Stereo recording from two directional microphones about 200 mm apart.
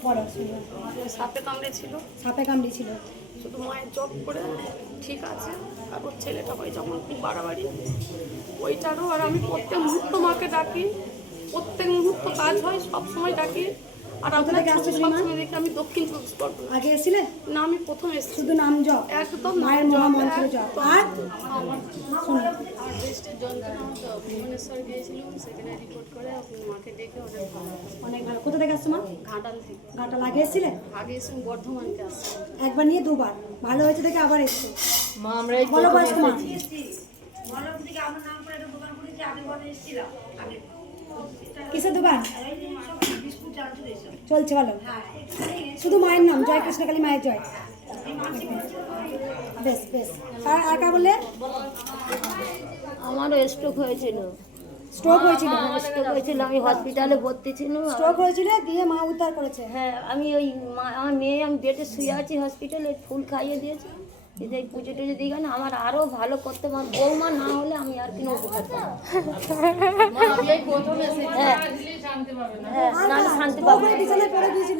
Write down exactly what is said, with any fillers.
ভরা ছিল, সাপে কামড়েছিল সাপে কামড়েছিল শুধু মায়ের জব করে ঠিক আছে। আর ওর ছেলেটা হয় যখন খুব বাড়াবাড়ি ওইটারও। আর আমি প্রত্যেক মুহূর্ত মাকে ডাকি, প্রত্যেক মুহূর্ত কাজ হয়, সবসময় ডাকি। আর আপনাকে সবসময় দেখি আমি দক্ষিণ চব্বিশ পরগনা। আগে এসেছিলে না? আমি প্রথম এসেছি, শুধু নাম জপ, একদম মায়ের মহামন্ত্র জপ। আর আমার আর ব্রেস্টের যন্ত্রণা হতো, ভুবনেশ্বর গিয়েছিলাম, সেখানে রিপোর্ট করে মাকে ডেকে অনেক ভালো অনেক ভালো। কোথা থেকে আসছো মা? ঘাটাল থেকে। ঘাটাল আগে এসেছিলে? আগে এসে বর্ধমানকে আসছি একবার নিয়ে দুবার, ভালো হয়েছে দেখে আবার এসেছি মা। আমরা এই ভালো বয়স মা বললাম থেকে আমার নাম করে দোকান করেছি, আগে বলে এসেছিলাম। আগে কিসের দোকান চলছে? ভালো, শুধু মায়ের নাম জয় কৃষ্ণকালী মায়ের জয়। বেশ বেশ। আর আর কা বললে? আমারও স্ট্রোক হয়েছিল। স্ট্রোক হয়েছিল? স্ট্রোক হয়েছিল, আমি হসপিটালে ভর্তি ছিল। স্ট্রোক হয়েছিল দিয়ে মা উদ্ধার করেছে? হ্যাঁ, আমি ওই আমার মেয়ে আমি বেডে শুয়ে আছি হসপিটালে, ফুল খাইয়ে দিয়েছি, এই পুজো টুজো দিই না আমার আরও ভালো করতে পার। বৌমা না হলে আমি আর কিনে উপকার পাবো। হ্যাঁ, না শান্তি পাবো।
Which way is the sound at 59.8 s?
10° left (ahead or behind).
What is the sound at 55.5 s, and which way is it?
A woman's voice, 5° left (ahead or behind).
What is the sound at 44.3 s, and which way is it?
A woman's voice, 40° left (ahead or behind).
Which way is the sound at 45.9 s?
40° left (ahead or behind).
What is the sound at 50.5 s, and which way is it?
A woman's voice, 40° left (ahead or behind).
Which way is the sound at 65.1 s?
15° left (ahead or behind).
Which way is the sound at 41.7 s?
40° left (ahead or behind).